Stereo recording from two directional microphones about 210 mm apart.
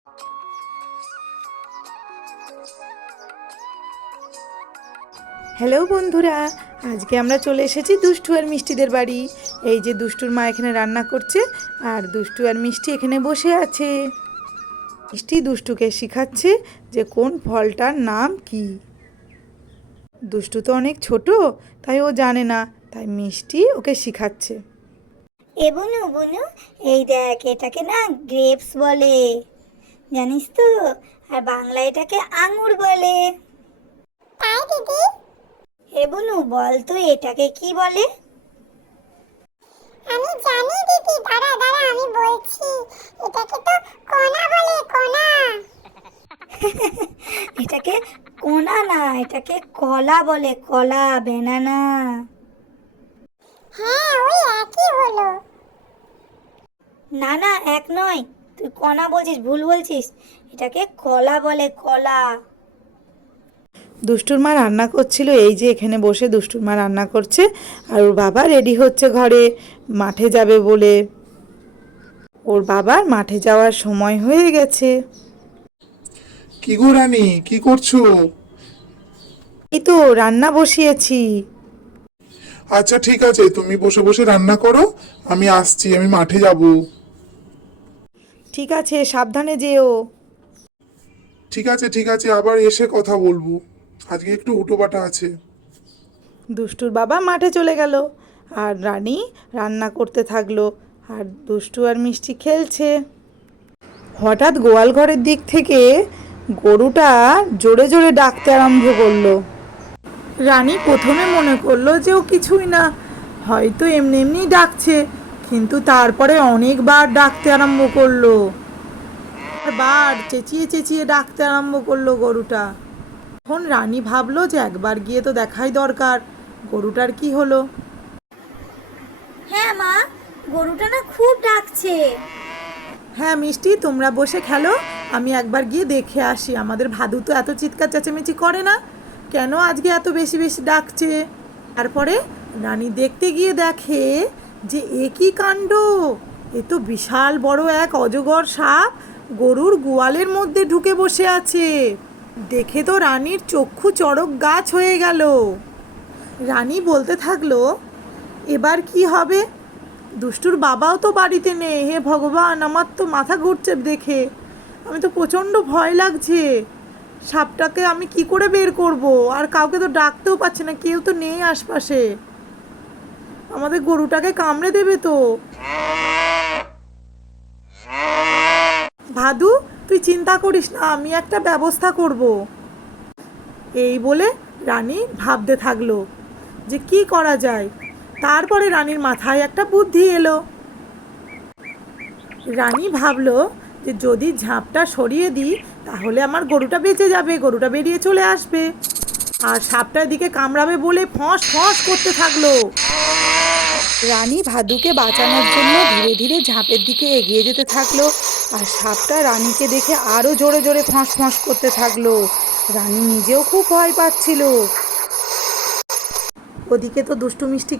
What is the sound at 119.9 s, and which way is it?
Speech, centre (ahead or behind).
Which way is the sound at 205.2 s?
Centre (ahead or behind).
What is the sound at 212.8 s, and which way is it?
Speech, 45° right (ahead or behind).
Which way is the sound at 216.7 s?
10° right (ahead or behind).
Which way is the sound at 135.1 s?
15° right (ahead or behind).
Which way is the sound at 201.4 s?
45° right (ahead or behind).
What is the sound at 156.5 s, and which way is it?
A woman's voice, 15° right (ahead or behind).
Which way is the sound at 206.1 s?
45° right (ahead or behind).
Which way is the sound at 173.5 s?
5° right (ahead or behind).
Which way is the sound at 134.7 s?
Centre (ahead or behind).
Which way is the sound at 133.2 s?
15° right (ahead or behind).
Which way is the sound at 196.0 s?
5° right (ahead or behind).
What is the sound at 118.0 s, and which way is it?
Speech, 10° right (ahead or behind).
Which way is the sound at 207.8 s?
50° right (ahead or behind).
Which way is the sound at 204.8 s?
15° right (ahead or behind).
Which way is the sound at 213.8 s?
15° right (ahead or behind).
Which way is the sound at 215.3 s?
45° right (ahead or behind).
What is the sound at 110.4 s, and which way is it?
A woman's voice, 20° right (ahead or behind).